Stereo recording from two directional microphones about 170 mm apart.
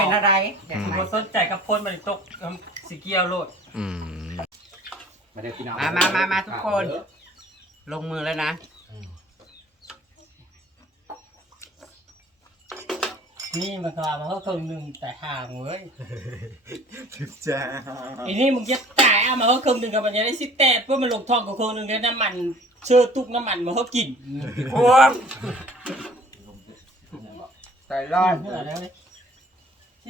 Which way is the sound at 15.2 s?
30° right (ahead or behind).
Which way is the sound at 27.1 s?
5° left (ahead or behind).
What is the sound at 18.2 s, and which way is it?
Speech, 40° right (ahead or behind).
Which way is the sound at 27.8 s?
5° left (ahead or behind).